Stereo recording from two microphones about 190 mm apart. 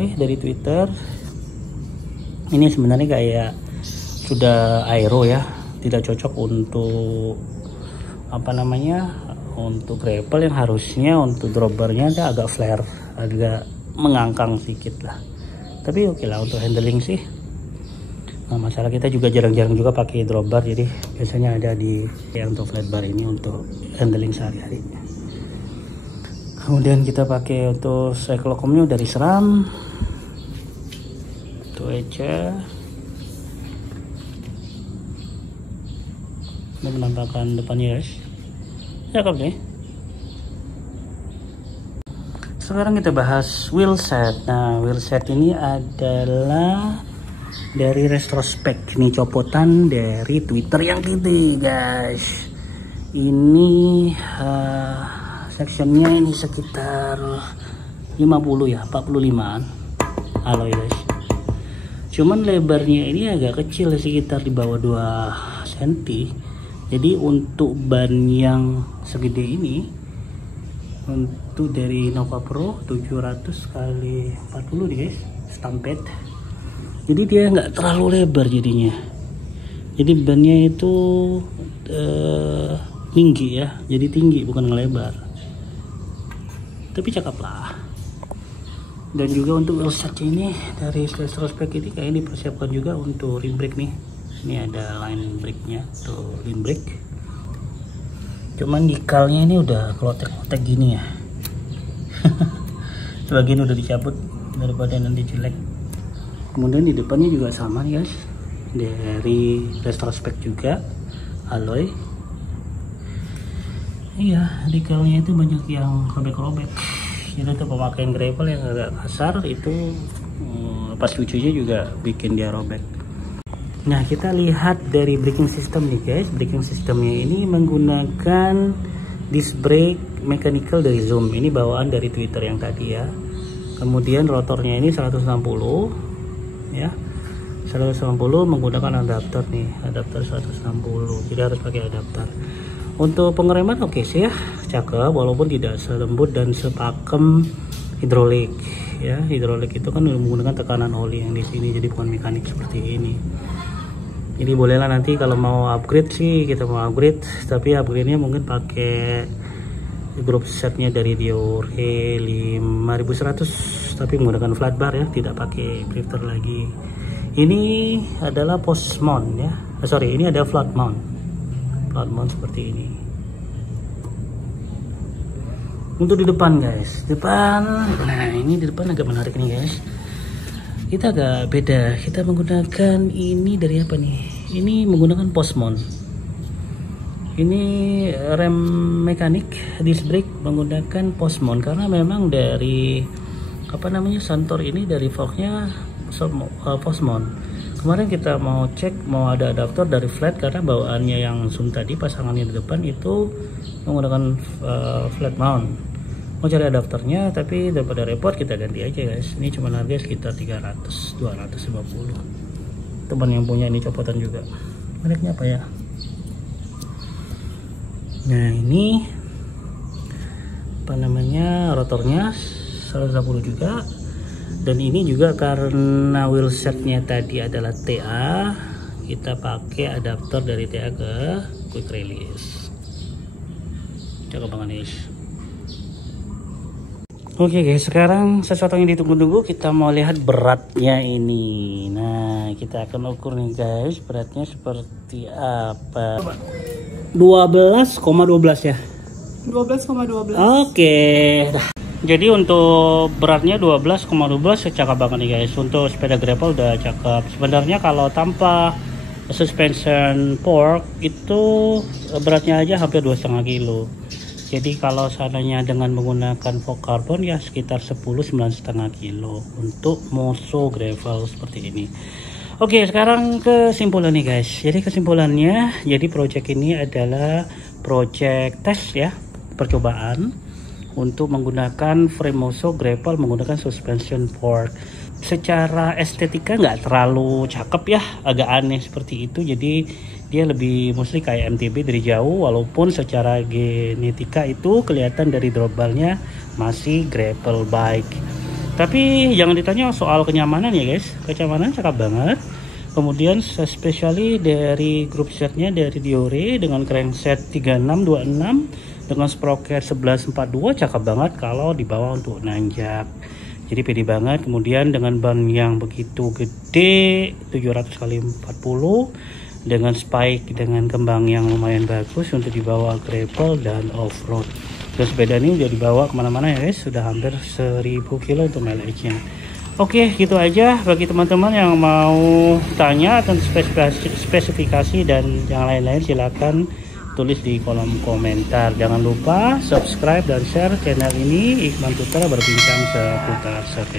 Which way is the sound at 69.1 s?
5° right (ahead or behind).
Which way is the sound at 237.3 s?
5° right (ahead or behind).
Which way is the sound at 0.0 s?
10° right (ahead or behind).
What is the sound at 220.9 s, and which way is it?
Speech, 10° right (ahead or behind).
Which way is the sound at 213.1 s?
15° right (ahead or behind).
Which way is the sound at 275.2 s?
5° right (ahead or behind).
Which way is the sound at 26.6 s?
10° right (ahead or behind).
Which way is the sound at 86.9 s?
Centre (ahead or behind).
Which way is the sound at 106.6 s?
20° right (ahead or behind).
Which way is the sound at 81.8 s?
5° left (ahead or behind).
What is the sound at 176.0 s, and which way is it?
Speech, 10° right (ahead or behind).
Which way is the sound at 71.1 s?
5° right (ahead or behind).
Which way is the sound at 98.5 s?
10° right (ahead or behind).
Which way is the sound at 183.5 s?
Centre (ahead or behind).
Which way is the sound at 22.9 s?
15° right (ahead or behind).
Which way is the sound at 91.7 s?
5° right (ahead or behind).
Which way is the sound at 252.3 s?
5° right (ahead or behind).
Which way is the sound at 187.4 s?
10° right (ahead or behind).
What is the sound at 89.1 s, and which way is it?
Speech, 10° right (ahead or behind).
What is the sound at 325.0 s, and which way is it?
Speech, centre (ahead or behind).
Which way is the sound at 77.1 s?
15° right (ahead or behind).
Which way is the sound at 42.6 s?
5° right (ahead or behind).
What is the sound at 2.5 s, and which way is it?
A man's voice, 10° right (ahead or behind).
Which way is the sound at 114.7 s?
5° right (ahead or behind).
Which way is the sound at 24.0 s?
15° right (ahead or behind).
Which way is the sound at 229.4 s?
5° right (ahead or behind).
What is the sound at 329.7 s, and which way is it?
Speech, 5° right (ahead or behind).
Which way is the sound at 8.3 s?
5° right (ahead or behind).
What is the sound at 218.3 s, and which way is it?
Speech, 15° right (ahead or behind).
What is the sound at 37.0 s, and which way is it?
Speech, 10° right (ahead or behind).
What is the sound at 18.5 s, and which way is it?
A man's voice, 10° right (ahead or behind).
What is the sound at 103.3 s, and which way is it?
Speech, 5° right (ahead or behind).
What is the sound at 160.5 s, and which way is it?
Speech, 15° right (ahead or behind).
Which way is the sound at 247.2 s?
30° right (ahead or behind).